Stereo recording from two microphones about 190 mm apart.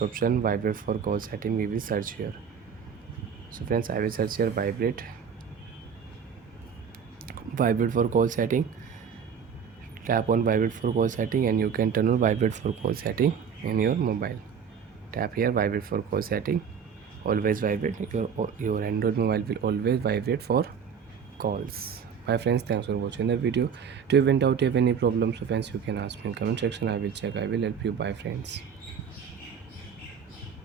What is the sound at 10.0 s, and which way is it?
Speech, 45° right (ahead or behind).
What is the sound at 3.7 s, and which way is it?
Speech, 45° right (ahead or behind).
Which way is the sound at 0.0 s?
45° right (ahead or behind).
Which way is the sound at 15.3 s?
50° right (ahead or behind).